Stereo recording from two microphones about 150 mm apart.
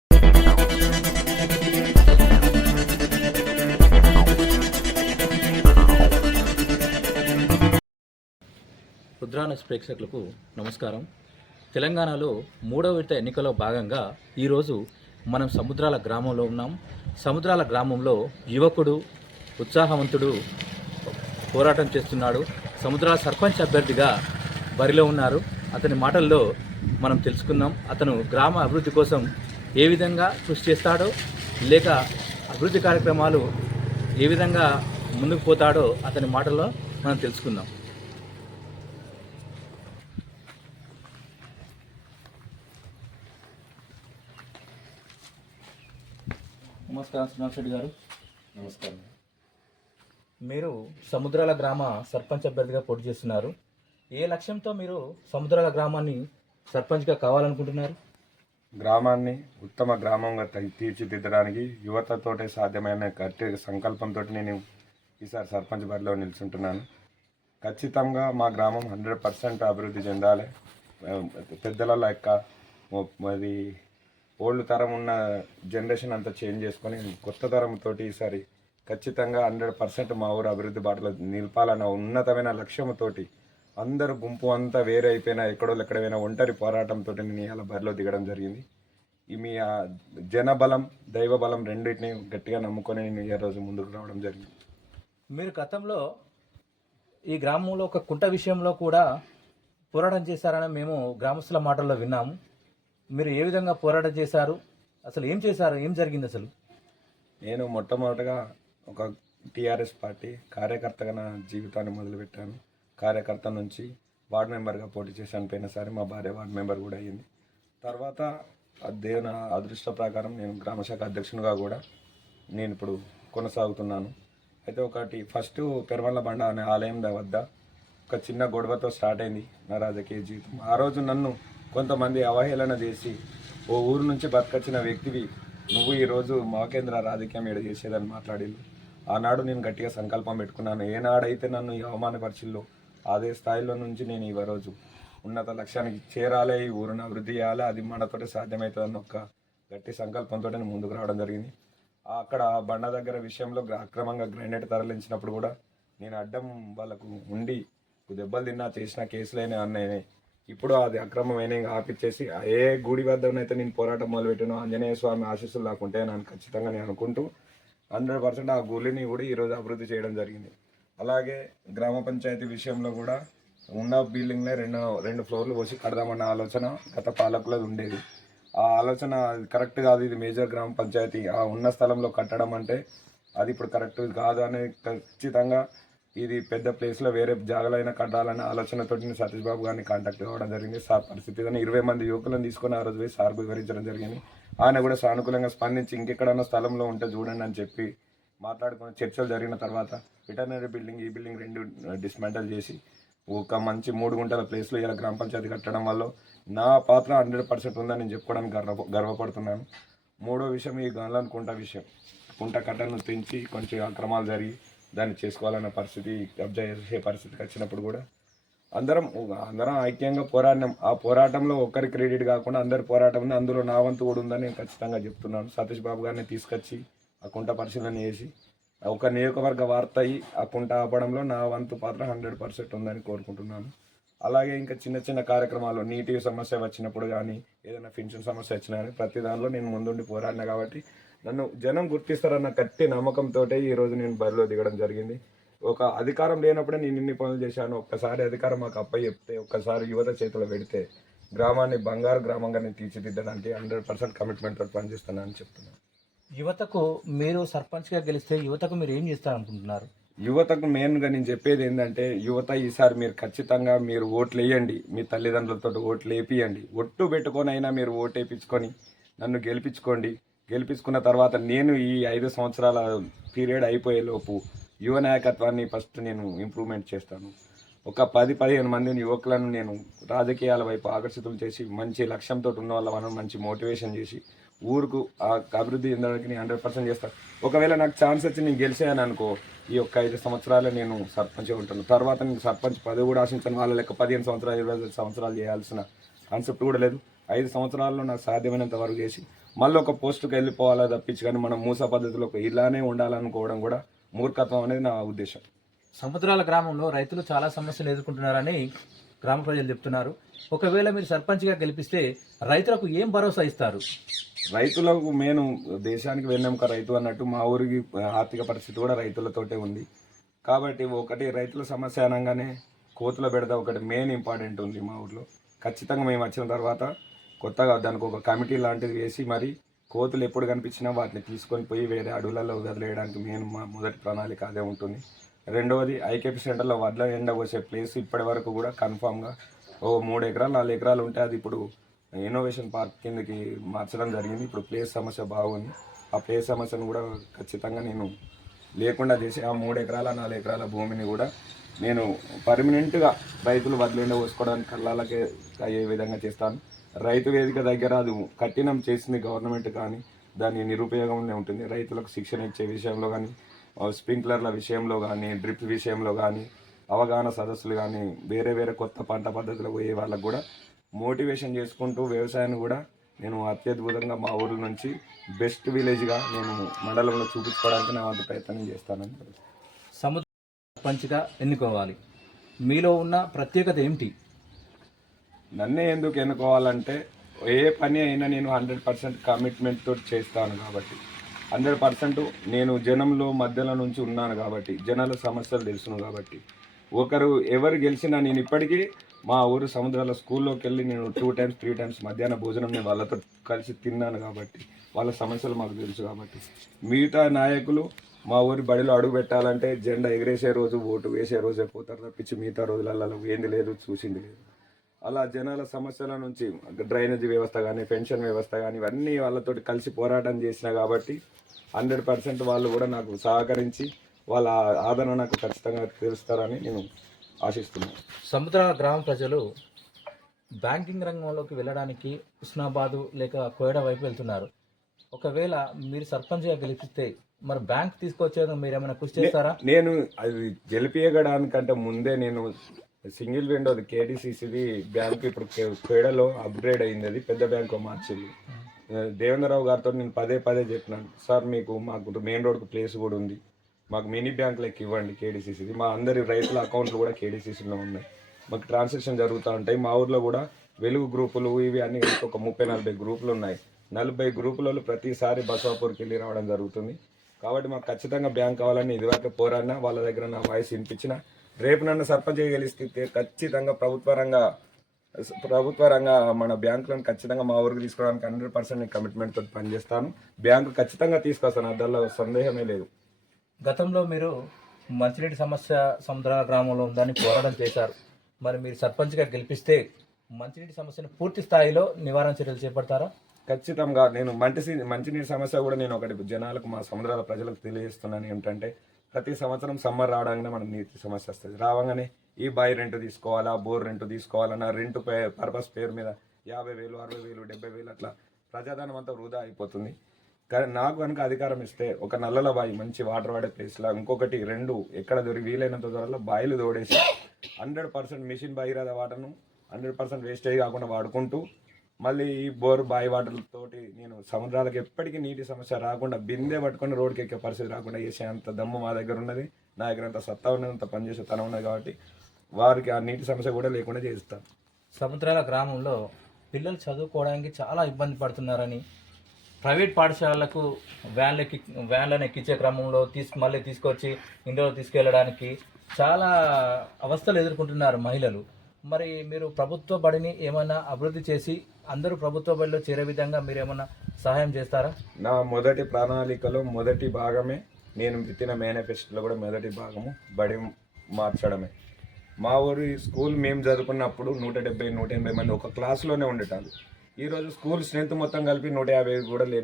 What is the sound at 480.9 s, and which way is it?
Speech, 10° right (ahead or behind).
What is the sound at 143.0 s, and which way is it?
Speech, 10° right (ahead or behind).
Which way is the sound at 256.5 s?
20° left (ahead or behind).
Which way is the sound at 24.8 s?
5° left (ahead or behind).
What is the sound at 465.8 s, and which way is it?
A man's voice, 5° right (ahead or behind).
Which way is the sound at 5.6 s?
Centre (ahead or behind).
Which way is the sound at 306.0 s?
25° left (ahead or behind).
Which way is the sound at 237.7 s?
15° right (ahead or behind).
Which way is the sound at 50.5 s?
20° left (ahead or behind).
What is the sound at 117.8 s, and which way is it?
Speech, 5° right (ahead or behind).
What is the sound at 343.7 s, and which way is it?
A man's voice, 5° right (ahead or behind).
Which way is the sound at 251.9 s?
5° right (ahead or behind).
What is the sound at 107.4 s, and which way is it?
Speech, 15° right (ahead or behind).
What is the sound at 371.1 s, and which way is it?
Speech, 10° right (ahead or behind).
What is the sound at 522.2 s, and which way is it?
A man's voice, 15° right (ahead or behind).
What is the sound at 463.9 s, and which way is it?
A man's voice, 10° right (ahead or behind).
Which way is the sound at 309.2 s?
20° left (ahead or behind).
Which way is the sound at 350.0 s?
10° right (ahead or behind).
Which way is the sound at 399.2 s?
Centre (ahead or behind).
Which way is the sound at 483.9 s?
20° left (ahead or behind).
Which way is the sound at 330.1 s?
15° right (ahead or behind).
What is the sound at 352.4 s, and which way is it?
Speech, 15° right (ahead or behind).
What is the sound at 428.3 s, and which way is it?
Speech, 30° left (ahead or behind).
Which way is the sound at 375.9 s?
20° left (ahead or behind).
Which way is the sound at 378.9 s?
5° right (ahead or behind).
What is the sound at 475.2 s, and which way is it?
Speech, 10° right (ahead or behind).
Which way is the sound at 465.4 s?
10° left (ahead or behind).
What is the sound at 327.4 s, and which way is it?
Speech, 20° right (ahead or behind).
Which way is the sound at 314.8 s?
10° right (ahead or behind).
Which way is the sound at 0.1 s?
Centre (ahead or behind).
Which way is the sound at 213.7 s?
Centre (ahead or behind).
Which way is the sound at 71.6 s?
10° right (ahead or behind).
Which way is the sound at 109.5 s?
15° right (ahead or behind).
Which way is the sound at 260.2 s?
15° right (ahead or behind).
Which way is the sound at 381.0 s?
25° left (ahead or behind).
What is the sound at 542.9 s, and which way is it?
Speech, 45° left (ahead or behind).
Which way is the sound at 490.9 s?
25° left (ahead or behind).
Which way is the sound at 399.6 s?
10° left (ahead or behind).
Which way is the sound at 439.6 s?
15° right (ahead or behind).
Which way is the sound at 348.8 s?
20° right (ahead or behind).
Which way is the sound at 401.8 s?
5° left (ahead or behind).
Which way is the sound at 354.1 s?
10° right (ahead or behind).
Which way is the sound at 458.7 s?
10° right (ahead or behind).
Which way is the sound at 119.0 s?
5° right (ahead or behind).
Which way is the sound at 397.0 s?
Centre (ahead or behind).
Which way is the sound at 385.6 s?
15° right (ahead or behind).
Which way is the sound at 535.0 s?
20° left (ahead or behind).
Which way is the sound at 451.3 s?
5° right (ahead or behind).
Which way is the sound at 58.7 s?
20° right (ahead or behind).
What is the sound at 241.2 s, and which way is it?
A man's voice, 15° right (ahead or behind).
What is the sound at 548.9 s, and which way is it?
A man's voice, 20° left (ahead or behind).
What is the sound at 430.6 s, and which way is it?
Speech, 30° left (ahead or behind).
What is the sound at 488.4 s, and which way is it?
Speech, 30° left (ahead or behind).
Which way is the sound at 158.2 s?
5° right (ahead or behind).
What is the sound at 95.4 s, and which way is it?
A man's voice, 25° left (ahead or behind).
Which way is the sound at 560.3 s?
15° right (ahead or behind).